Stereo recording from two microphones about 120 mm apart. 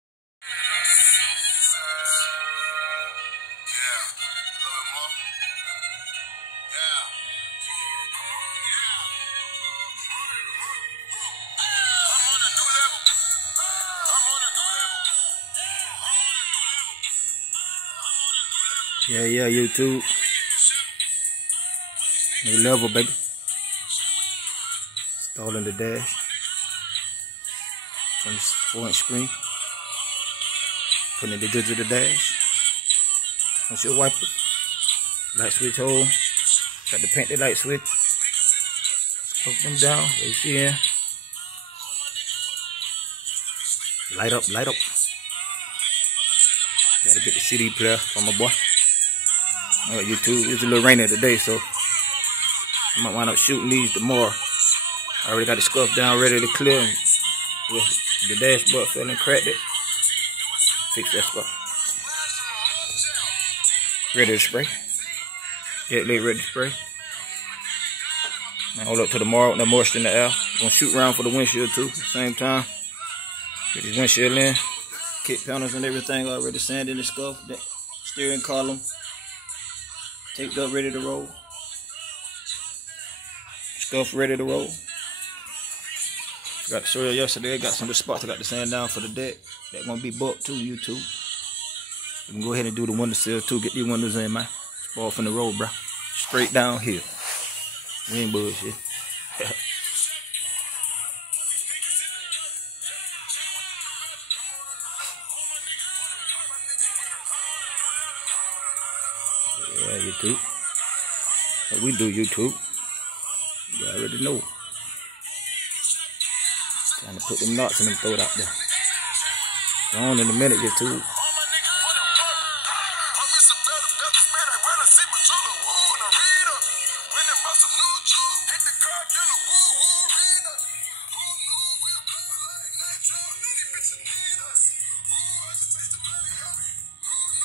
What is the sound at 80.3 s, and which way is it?
Speech, 5° right (ahead or behind).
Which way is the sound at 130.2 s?
25° left (ahead or behind).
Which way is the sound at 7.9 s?
45° right (ahead or behind).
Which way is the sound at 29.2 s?
45° left (ahead or behind).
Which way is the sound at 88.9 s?
15° right (ahead or behind).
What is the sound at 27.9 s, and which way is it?
Music, 35° left (ahead or behind).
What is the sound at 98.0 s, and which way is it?
Speech, centre (ahead or behind).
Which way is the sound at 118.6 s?
Centre (ahead or behind).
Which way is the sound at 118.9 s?
15° right (ahead or behind).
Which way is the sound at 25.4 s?
15° left (ahead or behind).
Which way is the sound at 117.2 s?
30° left (ahead or behind).